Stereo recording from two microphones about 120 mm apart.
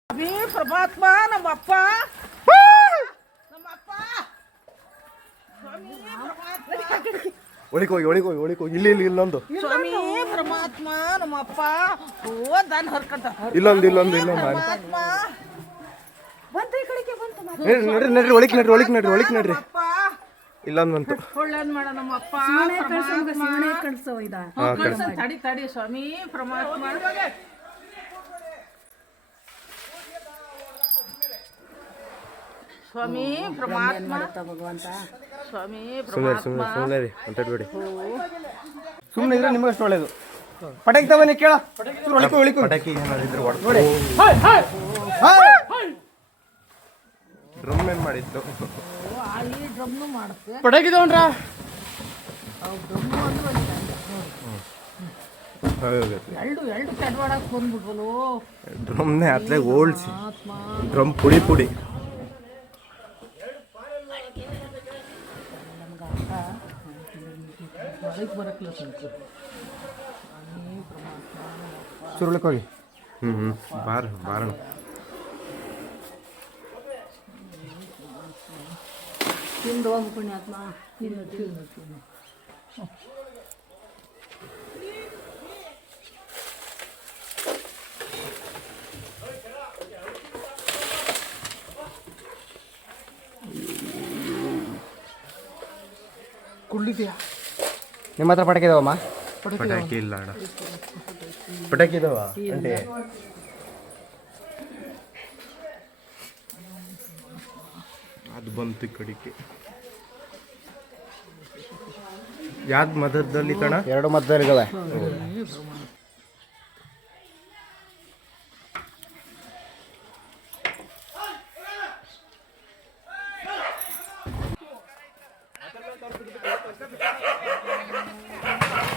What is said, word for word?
ಅಭಿ ಪ್ರಭಾತ್ಮ ನಮ್ಮ ಅಪ್ಪ ನಮ್ಮ ಅಪ್ಪ ಸ್ವಾಮಿ ಪ್ರಭಾತ್ಮ ಒಳಿಕೋಗಿ ಒಳಿಕೋಗಿ ಒಳಿಕೋಗಿ ಇಲ್ಲಿ ಇಲ್ಲಿ ಇಲ್ಲೊಂದು ಸ್ವಾಮಿ ಪರಮಾತ್ಮ ನಮ್ಮ ಅಪ್ಪ ಓ ದಾನ್ ಹರ್ಕಂತ ಇಲ್ಲೊಂದು ಇಲ್ಲೊಂದು ಇಲ್ಲೊಂದು ಪರಮಾತ್ಮ ಬಂತ ಈ ಕಡೆಗೆ ಬಂತು ನಡ್ರಿ ನಡ್ರಿ ಒಳಿಕ್ ನಡ್ರಿ ಒಳಿಕ್ ನಡ್ರಿ ಒಳಿಕ್ ನಡ್ರಿ ಇಲ್ಲೊಂದು ಬಂತು ಒಳ್ಳೇದ್ ಮಾಡ ನಮ್ಮ ಅಪ್ಪ ಶಿವನೇ ಕಳ್ಸೋ ಇದ ತಡಿ ತಡಿ ಸ್ವಾಮಿ ಪರಮಾತ್ಮ ಸ್ವಾಮಿ ಪರಮಾತ್ಮ ಭಗವಂತ ಸ್ವಾಮಿ ಪರಮಾತ್ಮ ಸುಮ್ಮನೆ ರೀ ಅಂತೇಳಿ ಸುಮ್ಮನೆ ಇದ್ರೆ ನಿಮಗೆ ಅಷ್ಟು ಒಳ್ಳೇದು ಪಟಾಕಿ ತಗೊಂಡು ಕೇಳ ಒಳಿಕೋ ಒಳಿಕೋ ಪಟಾಕಿ ಏನಾದ್ರು ನೋಡಿ ಡ್ರಮ್ ಏನ್ ಮಾಡಿತ್ತು ಈ ಡ್ರಮ್ನು ಮಾಡುತ್ತೆ ಪಟಾಕಿ ತಗೊಂಡ್ರ ಡ್ರಮ್ ಅಂದ್ರೆ ಎರಡು ಎರಡು ಕಡ್ವಾಡಕ್ಕೆ ಬಂದ್ಬಿಟ್ವಲು ಡ್ರಮ್ನೇ ಅತ್ಲೆ ಓಲ್ಸಿ ಡ್ರಮ್ ಪುಡಿ ಪುಡಿ ಸುರುಳಕ್ಕೆ ಹೋಗಿ ಹ್ಞೂ ಹ್ಞೂ ಬಾರ ಬಾರಣ ತಿಂದು ಹೋಗು ಪುಣ್ಯಾತ್ಮ ತಿನ್ನು ತಿನ್ನು ತಿನ್ನು ಕುಳ್ಳಿದೆಯಾ ನಿಮ್ಮ ಹತ್ರ ಪಟಾಕಿ ಇದಾವಮ್ಮ ಪಟಾಕಿ ಇಲ್ಲ ಅಣ್ಣ ಪಟಾಕಿ ಇದಾವ అంటే ಅದು ಬಂತು ಕಡಿಕೆ ಯಾವ್ದು ಮಧ್ಯದಲ್ಲಿ ಕಣ ಎರಡು ಮಧ್ಯದಲ್ಲಿದ್ದಾವೆ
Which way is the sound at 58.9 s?
10° right (ahead or behind).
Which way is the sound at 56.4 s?
25° right (ahead or behind).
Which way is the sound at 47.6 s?
5° left (ahead or behind).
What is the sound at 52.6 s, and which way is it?
Speech, 10° right (ahead or behind).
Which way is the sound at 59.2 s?
25° right (ahead or behind).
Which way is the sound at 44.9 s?
25° right (ahead or behind).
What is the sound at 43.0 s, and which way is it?
Snake, 20° right (ahead or behind).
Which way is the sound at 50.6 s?
10° left (ahead or behind).